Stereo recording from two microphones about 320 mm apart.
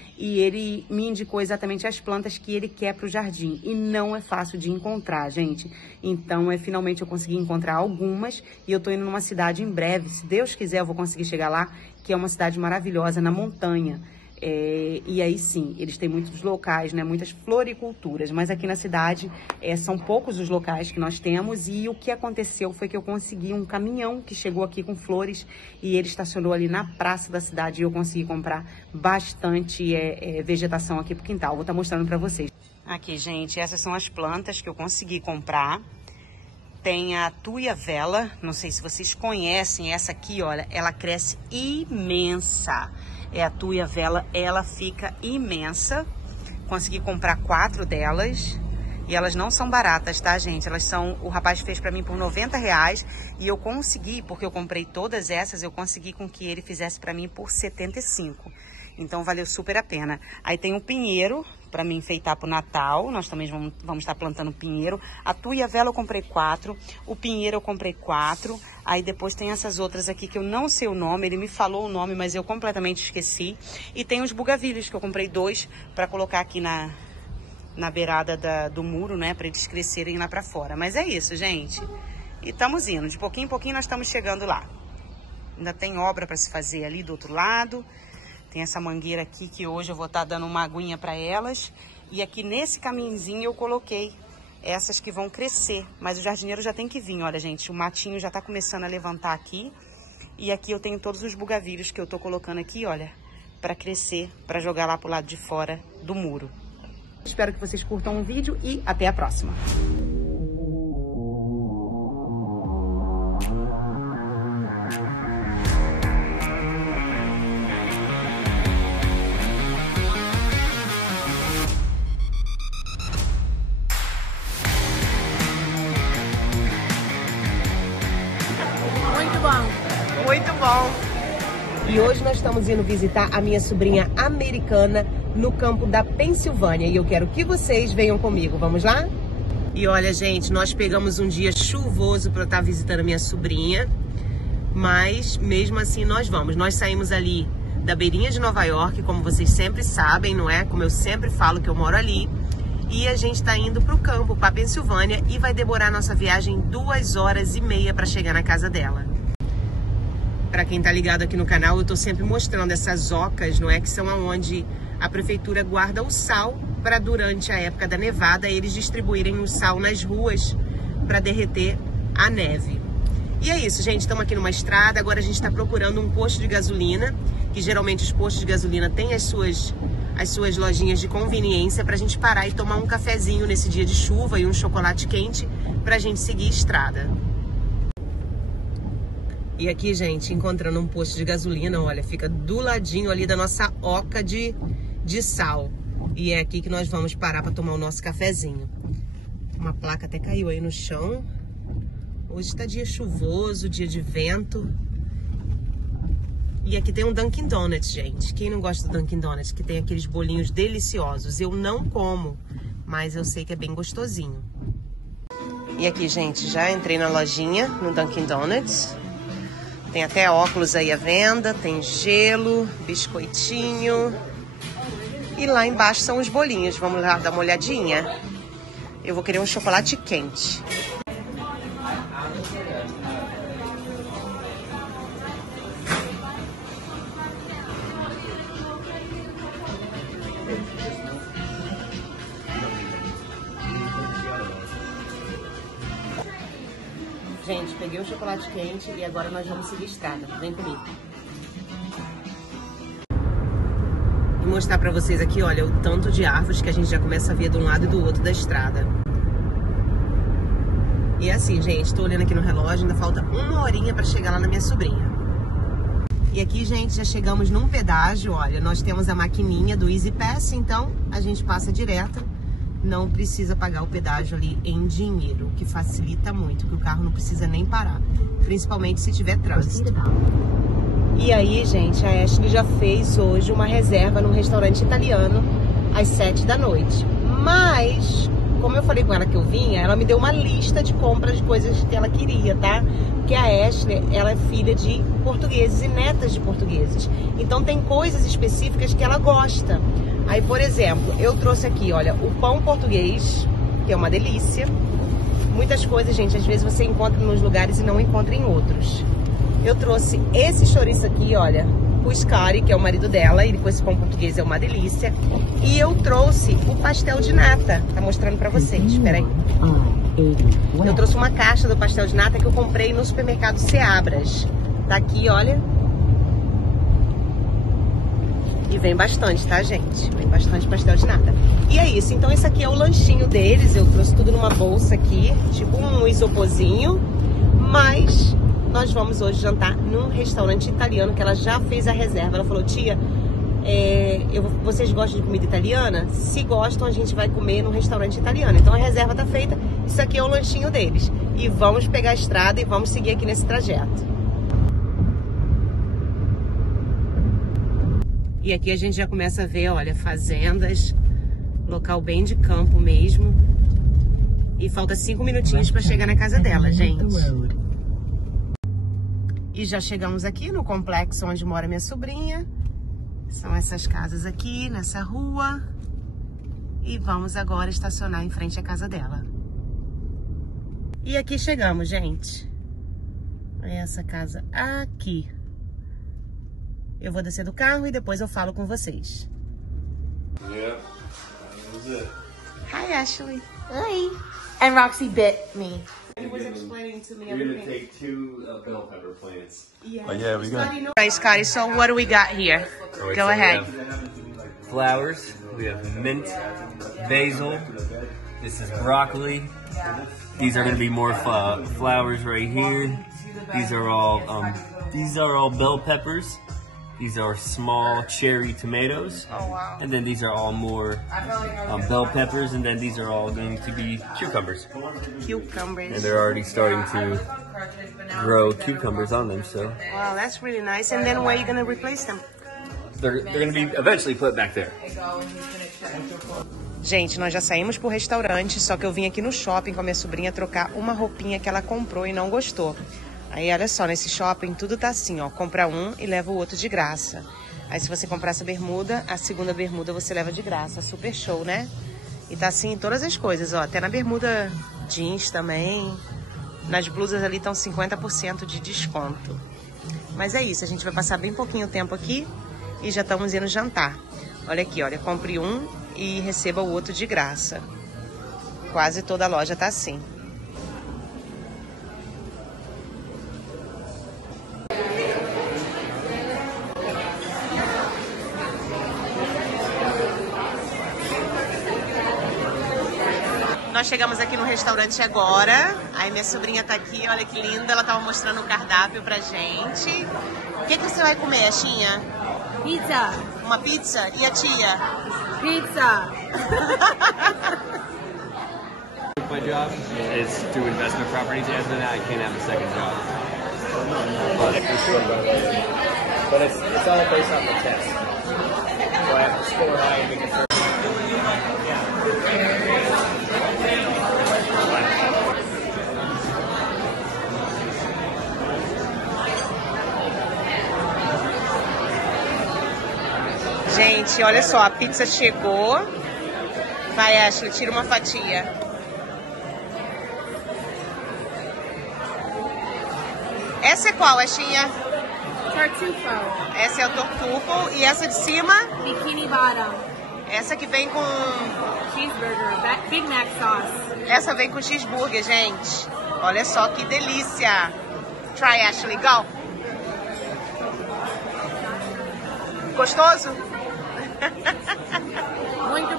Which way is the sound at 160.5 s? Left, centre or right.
Centre.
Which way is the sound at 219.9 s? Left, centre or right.
Centre.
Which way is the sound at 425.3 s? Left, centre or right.
Centre.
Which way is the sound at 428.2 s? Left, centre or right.
Centre.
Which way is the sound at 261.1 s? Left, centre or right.
Centre.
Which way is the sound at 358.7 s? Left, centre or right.
Centre.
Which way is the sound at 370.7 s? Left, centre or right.
Centre.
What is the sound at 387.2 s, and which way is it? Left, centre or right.
Speech, centre.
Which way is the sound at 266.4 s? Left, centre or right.
Centre.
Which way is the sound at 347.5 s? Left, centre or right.
Centre.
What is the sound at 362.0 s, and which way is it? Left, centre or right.
Speech, left.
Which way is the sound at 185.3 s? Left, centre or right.
Centre.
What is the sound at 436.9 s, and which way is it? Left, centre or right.
Speech, centre.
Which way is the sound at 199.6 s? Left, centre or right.
Centre.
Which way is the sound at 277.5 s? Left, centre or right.
Centre.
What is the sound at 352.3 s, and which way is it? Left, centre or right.
Speech, centre.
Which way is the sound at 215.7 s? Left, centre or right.
Centre.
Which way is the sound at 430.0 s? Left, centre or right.
Centre.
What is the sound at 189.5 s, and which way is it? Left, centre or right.
Speech, centre.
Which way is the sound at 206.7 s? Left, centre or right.
Centre.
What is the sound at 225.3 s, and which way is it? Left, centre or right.
Speech, centre.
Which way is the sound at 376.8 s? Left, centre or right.
Centre.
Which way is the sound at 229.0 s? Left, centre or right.
Centre.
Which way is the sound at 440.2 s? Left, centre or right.
Centre.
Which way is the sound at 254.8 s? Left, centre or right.
Centre.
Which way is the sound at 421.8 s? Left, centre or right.
Centre.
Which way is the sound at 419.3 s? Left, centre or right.
Centre.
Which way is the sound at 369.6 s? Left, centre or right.
Centre.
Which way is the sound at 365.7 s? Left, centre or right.
Centre.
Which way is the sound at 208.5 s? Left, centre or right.
Centre.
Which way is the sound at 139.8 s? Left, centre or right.
Centre.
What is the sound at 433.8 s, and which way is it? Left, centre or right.
Speech, centre.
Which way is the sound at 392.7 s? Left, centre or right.
Centre.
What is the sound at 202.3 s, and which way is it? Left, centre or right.
Speech, centre.